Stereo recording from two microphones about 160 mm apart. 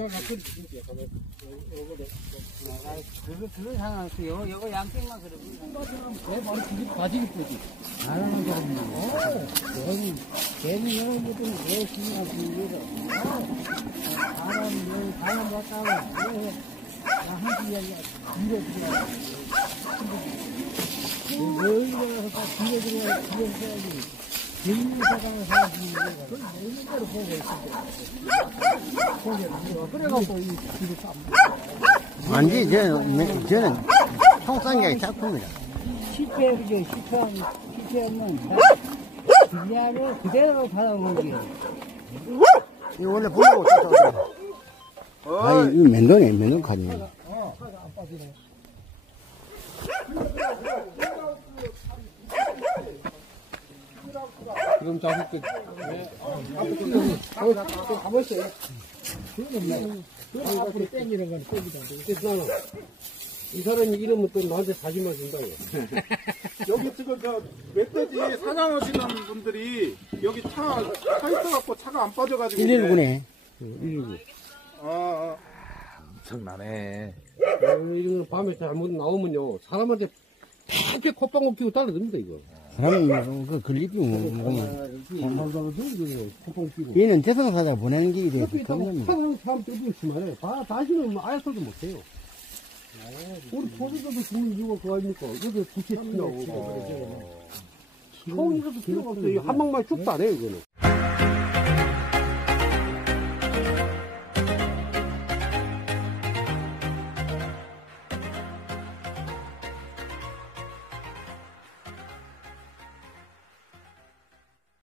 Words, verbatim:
그런 상황에서 요, 요거 양쪽만 그러면 내 머리 둘이 가지고 있지. 안 하는 거거든요. 걔는, 걔는 이런 것들은 왜 신나지, 이거를. 바람, 바람 왔다가, 왜, 나 한시 이야기가 뒤로 들어가야 왜 이러면서 딱 뒤로 들어가야 뒤로 해야지. 재밌는 사람을 사야지. 그걸 매일 대로 보고 있어. 그래갖고 이 뒤로 쌈. 완전히 저는, 저는 통상이 작품이다. 실패, 그죠? 실패한, 실패하면 그냥을 그대로 받아먹는 게. 이거 원래 보려고 쫓아오잖아. 아니, 이거 맨돈이에요, 맨돈 카드네. 그럼 잡을 때, 네. 앞에 가보세요. 그건 앞으로 땡기는 건 땡기다. 그래서 이 사람이 이러면 또 나한테 사진만 준다고. 여기 지금 저 멧돼지 사냥하시는 분들이 여기 차, 차 있어갖고 차가 안 빠져가지고. 일일구네. 일일구. 아, 아. 엄청나네. 이런 거 밤에 잘못 나오면요, 사람한테 팍팍 콧방울 끼고 달라듭니다, 이거. 사람은 그 걸리지 뭐. 얘는 대성사자 보내는 길이 돼서 겁납니다. 사람 때문에 심하네. 다시는 뭐 아예 소도 못해요. 우리 포지도도 죽는 이유가 그거 아닙니까? 여기 부채 치냐고. 처음이라도 필요가 없어요. 한 방만 죽도 안 해요, 이거는.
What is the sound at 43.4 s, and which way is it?
Speech, 25° right (ahead or behind).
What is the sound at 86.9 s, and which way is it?
Speech, 35° left (ahead or behind).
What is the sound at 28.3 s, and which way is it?
Dog, 10° left (ahead or behind).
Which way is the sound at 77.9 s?
30° left (ahead or behind).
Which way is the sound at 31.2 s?
10° left (ahead or behind).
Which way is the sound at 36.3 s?
60° left (ahead or behind).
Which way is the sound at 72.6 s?
35° left (ahead or behind).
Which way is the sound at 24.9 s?
15° left (ahead or behind).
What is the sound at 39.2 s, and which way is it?
Dog, 35° right (ahead or behind).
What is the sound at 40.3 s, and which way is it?
Speech, 55° left (ahead or behind).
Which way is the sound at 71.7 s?
15° left (ahead or behind).